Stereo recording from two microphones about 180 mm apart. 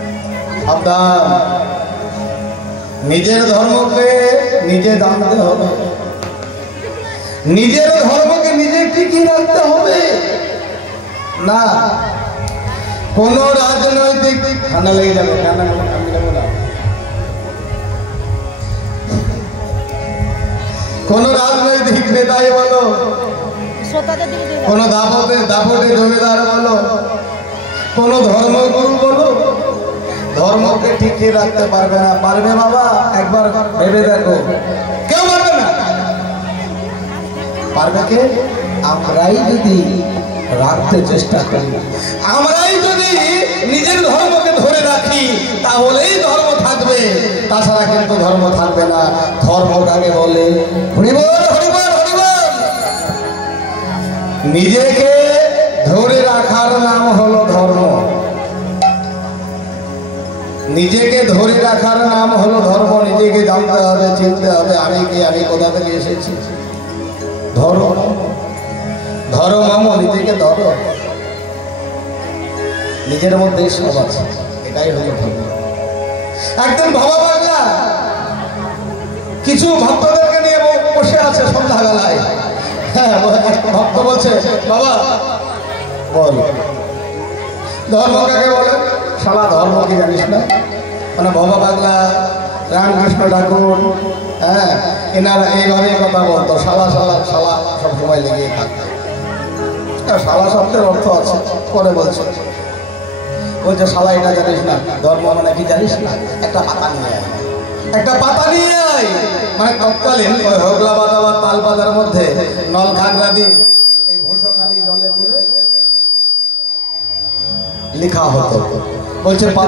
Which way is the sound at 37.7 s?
30° left (ahead or behind).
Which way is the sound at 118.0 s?
30° left (ahead or behind).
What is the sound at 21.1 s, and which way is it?
A man's voice, 30° left (ahead or behind).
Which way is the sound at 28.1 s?
30° left (ahead or behind).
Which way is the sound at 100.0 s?
30° left (ahead or behind).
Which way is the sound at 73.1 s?
30° left (ahead or behind).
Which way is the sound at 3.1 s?
30° left (ahead or behind).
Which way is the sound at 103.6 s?
30° left (ahead or behind).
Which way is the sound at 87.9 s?
30° left (ahead or behind).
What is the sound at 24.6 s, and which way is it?
A man's voice, 30° left (ahead or behind).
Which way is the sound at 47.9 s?
30° left (ahead or behind).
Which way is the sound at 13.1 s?
30° left (ahead or behind).